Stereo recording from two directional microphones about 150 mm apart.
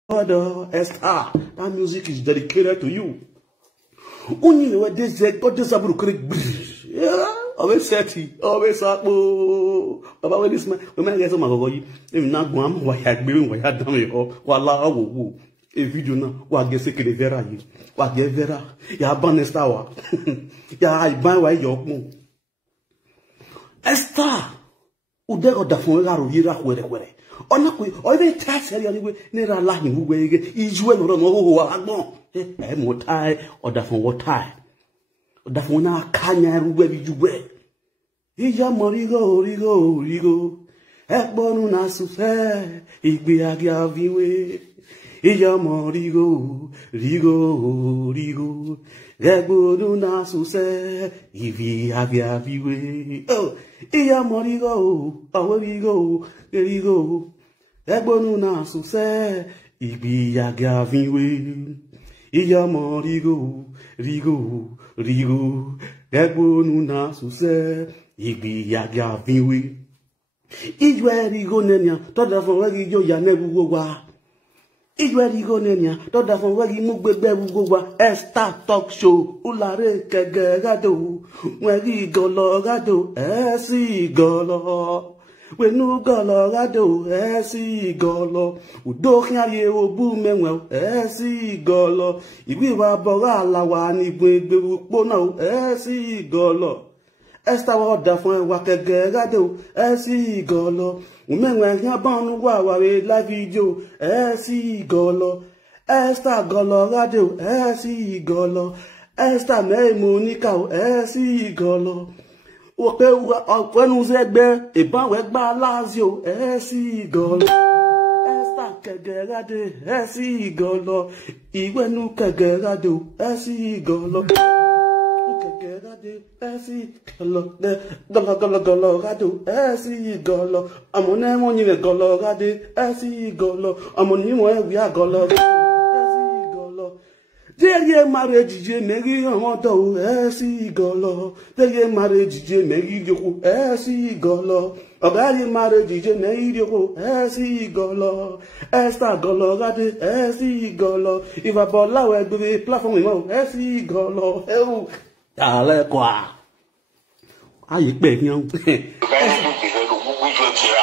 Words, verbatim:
Mother Esther, that music is dedicated to you. Only the way this God just able to create. Yeah, always thirty, always up. Oh, about this man, when I get some of you, if not one, why had been, why had done it, or while I will. If you do not, what get sick of Vera, you what get Vera, ya bonus tower. Ya, I buy why your moon. Esther, who there got the phone, where where. Or even tax anyway, never lying who way is well or no, I know. I'm what I or that from what I or that from now can where you wear. Ija morigo, rigo, rigo, Ekbonuna sufe, Igbiagia viwe. Ija morigo, rigo, rigo, Ekbonuna sufe, Igbiagia viwe. Oh, Ija morigo, away go, there you go. Ekbonuna sufe, Igbiagia viwe. Ija morigo, rigo, rigo, Ekbonuna sufe, Igbiagia viwe. Ijwe rigo nenya, toda fon wegi yo ya nebu wa. Ijwe rigo nenya, toda fon wegi mugbebe wa. Esther talk show, ulare kege gado, wegi golo gado, esi golo. Wenu golo gado, esi golo. Udo knyari obu menwe, esi golo. Ibi wa boga la wa ni gbegbe pona, esi golo. Esther was the phone wa kege gado, esi golo. Umenwe nya banu wa wa we live video, esi golo. Esther golo gado, esi golo. Esther me Monica, esi golo. Ope when we say be e ban we gba Lazio, esi golo. Esther kege gade, esi golo. Iwe nu kege gado, esi golo. Esi golo, golo golo golo gado, esi golo. Amone mo ni golo gade, esi golo. Amoni mo e wi agolo, esi golo. Deye marriage je meri won to, esi golo. Deye marriage je meri joko, esi golo. Oga marriage je meri joko, esi golo. Esther golo gade, esi golo. If a bola we be platform mo, esi golo. Oh. Dale kwa. Aye pe yan.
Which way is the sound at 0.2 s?
15° left (ahead or behind).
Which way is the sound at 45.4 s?
20° left (ahead or behind).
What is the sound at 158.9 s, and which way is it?
Speech, 70° right (ahead or behind).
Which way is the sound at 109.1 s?
20° left (ahead or behind).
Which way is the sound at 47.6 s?
20° left (ahead or behind).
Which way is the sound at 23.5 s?
15° left (ahead or behind).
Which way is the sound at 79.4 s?
15° left (ahead or behind).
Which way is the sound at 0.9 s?
15° left (ahead or behind).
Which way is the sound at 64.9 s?
20° left (ahead or behind).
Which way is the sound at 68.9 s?
15° left (ahead or behind).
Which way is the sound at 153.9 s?
15° left (ahead or behind).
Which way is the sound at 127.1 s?
20° left (ahead or behind).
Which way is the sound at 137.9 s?
20° left (ahead or behind).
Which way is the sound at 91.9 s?
20° left (ahead or behind).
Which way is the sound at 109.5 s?
20° left (ahead or behind).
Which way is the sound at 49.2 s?
20° left (ahead or behind).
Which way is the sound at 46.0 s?
15° left (ahead or behind).